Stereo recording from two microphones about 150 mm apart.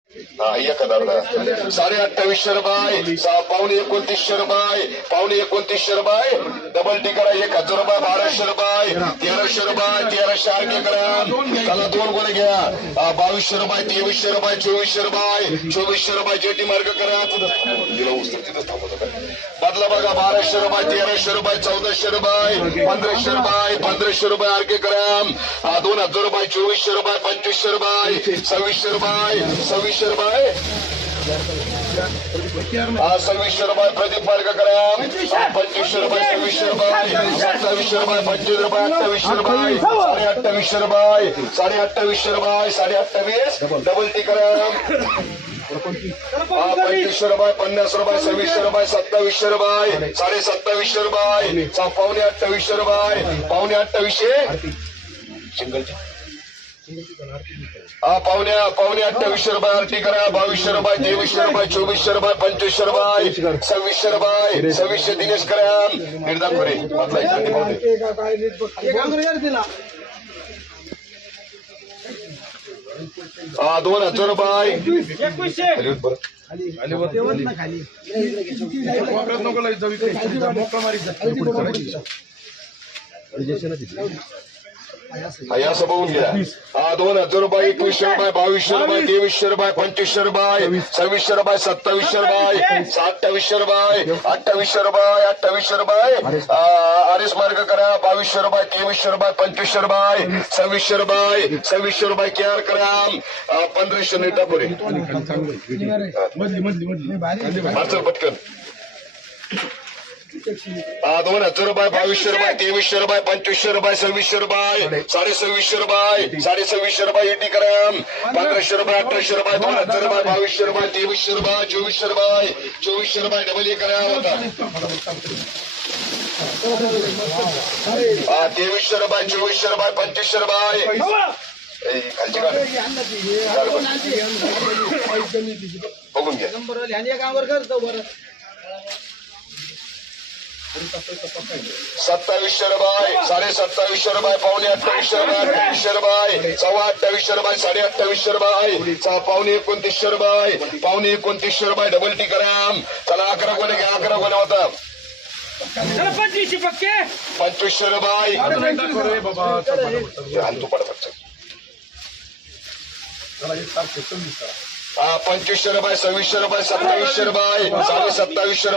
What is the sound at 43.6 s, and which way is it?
Speech, 65° left (ahead or behind).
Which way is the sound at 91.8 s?
40° right (ahead or behind).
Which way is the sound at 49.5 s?
Centre (ahead or behind).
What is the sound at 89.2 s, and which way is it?
Speech, 50° right (ahead or behind).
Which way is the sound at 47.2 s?
10° left (ahead or behind).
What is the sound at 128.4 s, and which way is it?
Speech, 15° left (ahead or behind).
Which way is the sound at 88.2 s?
40° right (ahead or behind).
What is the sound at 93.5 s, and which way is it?
Speech, 45° right (ahead or behind).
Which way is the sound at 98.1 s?
20° right (ahead or behind).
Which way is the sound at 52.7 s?
10° left (ahead or behind).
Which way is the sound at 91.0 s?
25° right (ahead or behind).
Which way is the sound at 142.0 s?
25° left (ahead or behind).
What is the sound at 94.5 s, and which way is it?
Speech, 20° right (ahead or behind).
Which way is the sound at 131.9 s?
25° left (ahead or behind).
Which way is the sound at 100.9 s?
5° right (ahead or behind).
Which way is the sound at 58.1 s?
5° left (ahead or behind).